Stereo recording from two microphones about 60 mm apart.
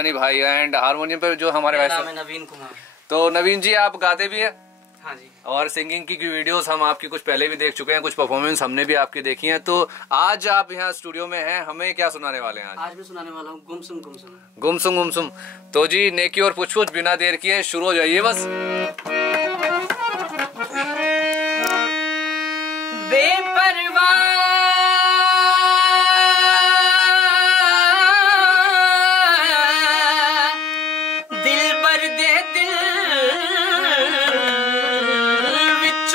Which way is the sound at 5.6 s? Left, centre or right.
Left.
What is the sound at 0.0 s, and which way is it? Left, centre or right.
Speech, left.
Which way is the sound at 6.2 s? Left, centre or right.
Right.